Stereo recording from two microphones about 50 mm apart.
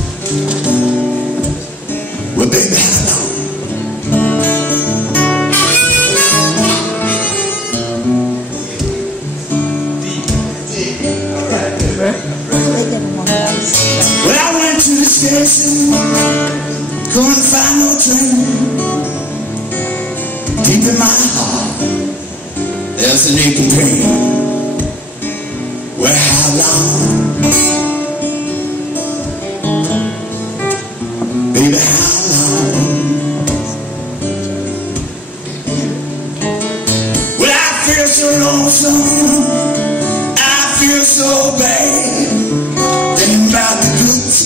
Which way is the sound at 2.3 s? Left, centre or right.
Left.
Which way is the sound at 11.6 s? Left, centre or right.
Centre.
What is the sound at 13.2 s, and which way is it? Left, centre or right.
Music, left.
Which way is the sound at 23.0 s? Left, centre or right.
Left.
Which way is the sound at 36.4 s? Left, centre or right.
Left.